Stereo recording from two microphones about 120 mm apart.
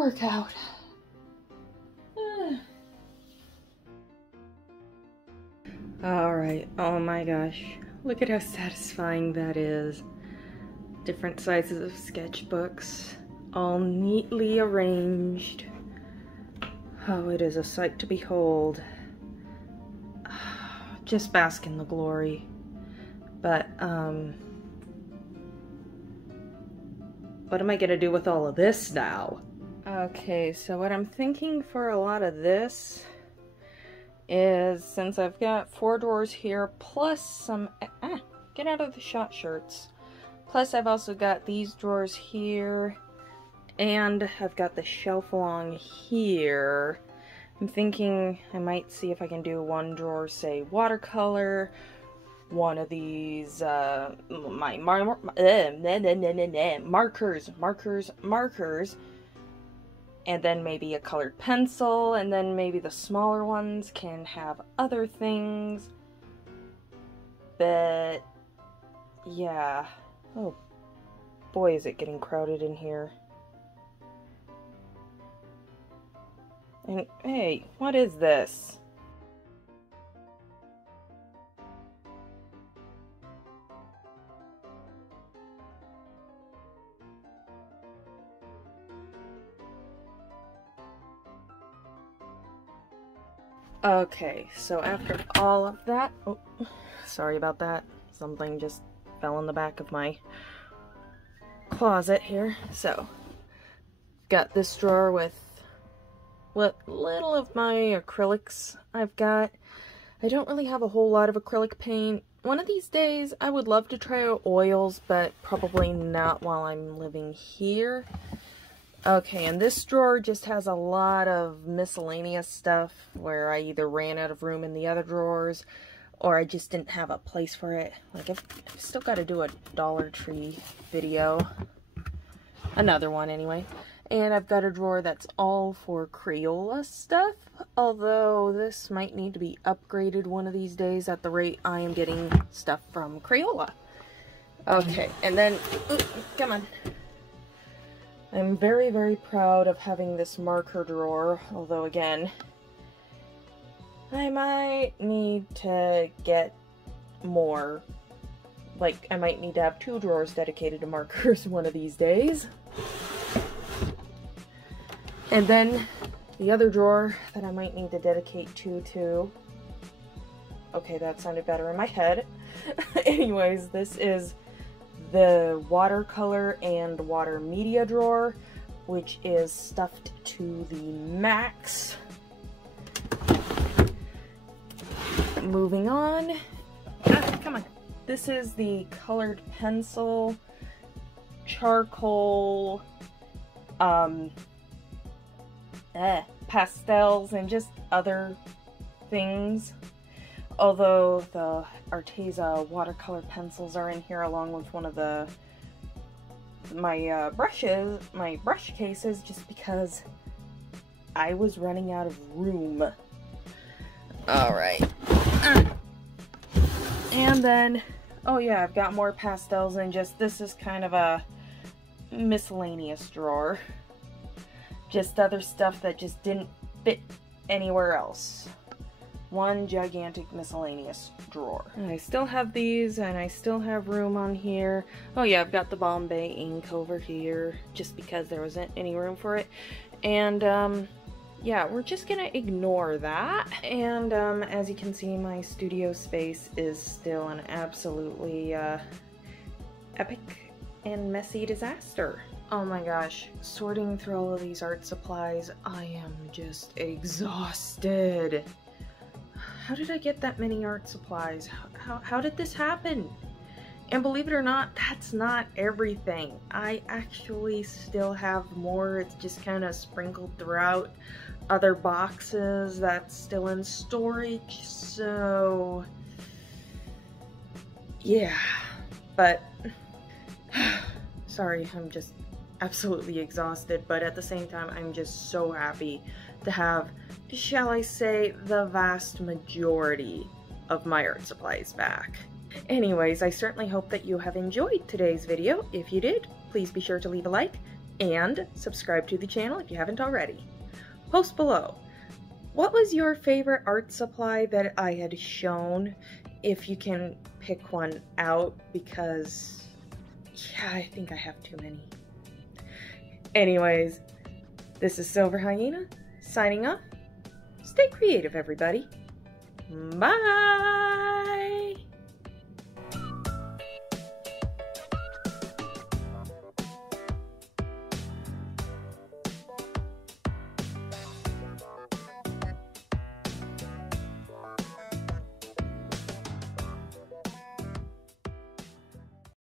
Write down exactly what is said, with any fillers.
workout. Alright, oh my gosh, look at how satisfying that is. Different sizes of sketchbooks, all neatly arranged. Oh, it is a sight to behold. Just bask in the glory. But, um... what am I gonna do with all of this now? Okay, so what I'm thinking for a lot of this is, since I've got four drawers here, plus some, ah, get out of the shot shirts. Plus I've also got these drawers here, and I've got the shelf along here. I'm thinking I might see if I can do one drawer, say, watercolor, one of these, uh, my, my, uh, nah, nah, nah, nah, nah, markers, markers, markers, and then maybe a colored pencil, and then maybe the smaller ones can have other things. But, yeah. Oh, boy, is it getting crowded in here. And, hey, what is this? Okay, so after all of that, oh, sorry about that, something just fell in the back of my closet here. So, got this drawer with what little of my acrylics I've got. I don't really have a whole lot of acrylic paint. One of these days, I would love to try out oils, but probably not while I'm living here. Okay, and this drawer just has a lot of miscellaneous stuff where I either ran out of room in the other drawers or I just didn't have a place for it. Like, I've, I've still got to do a Dollar Tree video. Another one, anyway. And I've got a drawer that's all for Crayola stuff, although this might need to be upgraded one of these days at the rate I am getting stuff from Crayola. Okay, and then, ooh, come on. I'm very, very proud of having this marker drawer, although again, I might need to get more. Like, I might need to have two drawers dedicated to markers one of these days. And then, the other drawer that I might need to dedicate two to... Okay, that sounded better in my head. Anyways, this is the watercolor and water media drawer, which is stuffed to the max. Moving on. Ah, come on. This is the colored pencil charcoal um eh, pastels and just other things. Although the Arteza watercolor pencils are in here along with one of the my uh, brushes, my brush cases, just because I was running out of room. Alright. And then, oh yeah, I've got more pastels and just, this is kind of a miscellaneous drawer. Just other stuff that just didn't fit anywhere else. One gigantic miscellaneous drawer. And I still have these, and I still have room on here. Oh yeah, I've got the Bombay ink over here, just because there wasn't any room for it. And um, yeah, we're just gonna ignore that. And um, as you can see, my studio space is still an absolutely uh, epic and messy disaster. Oh my gosh, sorting through all of these art supplies, I am just exhausted. How did I get that many art supplies? How, how, how did this happen? And believe it or not, that's not everything. I actually still have more. It's just kind of sprinkled throughout other boxes that's still in storage. So, yeah. But, sorry, I'm just absolutely exhausted. But at the same time, I'm just so happy to have, shall I say, the vast majority of my art supplies back. Anyways, I certainly hope that you have enjoyed today's video. If you did, please be sure to leave a like and subscribe to the channel if you haven't already. Post below, what was your favorite art supply that I had shown, if you can pick one out, because yeah, I think I have too many. Anyways, this is Silver Hyena, signing off. Stay creative, everybody. Bye!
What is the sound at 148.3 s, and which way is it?
Speech, 35° right (ahead or behind).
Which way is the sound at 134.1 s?
30° right (ahead or behind).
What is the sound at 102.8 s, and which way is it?
Speech, 20° right (ahead or behind).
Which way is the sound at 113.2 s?
35° right (ahead or behind).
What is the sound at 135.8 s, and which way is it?
Speech, 25° right (ahead or behind).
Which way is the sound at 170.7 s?
25° right (ahead or behind).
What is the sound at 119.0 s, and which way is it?
Speech, 35° right (ahead or behind).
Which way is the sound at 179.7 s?
30° right (ahead or behind).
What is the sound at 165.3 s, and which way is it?
A woman's voice, 30° right (ahead or behind).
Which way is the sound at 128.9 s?
40° right (ahead or behind).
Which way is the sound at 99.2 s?
5° right (ahead or behind).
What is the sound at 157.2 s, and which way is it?
Speech, 15° right (ahead or behind).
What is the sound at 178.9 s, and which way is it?
Speech, 25° right (ahead or behind).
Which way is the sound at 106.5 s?
25° right (ahead or behind).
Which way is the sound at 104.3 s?
30° right (ahead or behind).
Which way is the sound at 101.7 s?
10° right (ahead or behind).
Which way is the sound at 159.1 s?
25° right (ahead or behind).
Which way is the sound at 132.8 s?
55° right (ahead or behind).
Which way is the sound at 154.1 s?
20° right (ahead or behind).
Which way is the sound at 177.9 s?
Centre (ahead or behind).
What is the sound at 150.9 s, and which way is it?
Speech, 5° right (ahead or behind).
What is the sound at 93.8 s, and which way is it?
Speech, 25° right (ahead or behind).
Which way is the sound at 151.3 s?
20° right (ahead or behind).